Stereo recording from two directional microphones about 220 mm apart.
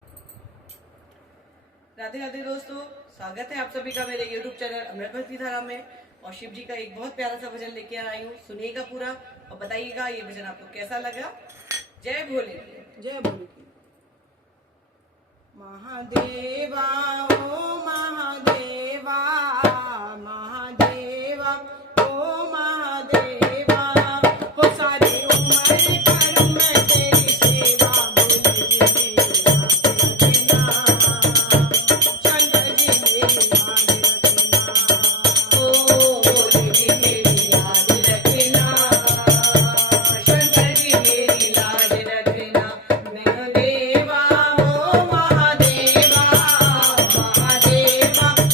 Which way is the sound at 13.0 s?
20° right (ahead or behind).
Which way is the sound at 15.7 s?
15° right (ahead or behind).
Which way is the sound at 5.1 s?
Centre (ahead or behind).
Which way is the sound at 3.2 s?
Centre (ahead or behind).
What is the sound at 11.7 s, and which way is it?
Cutlery, 15° right (ahead or behind).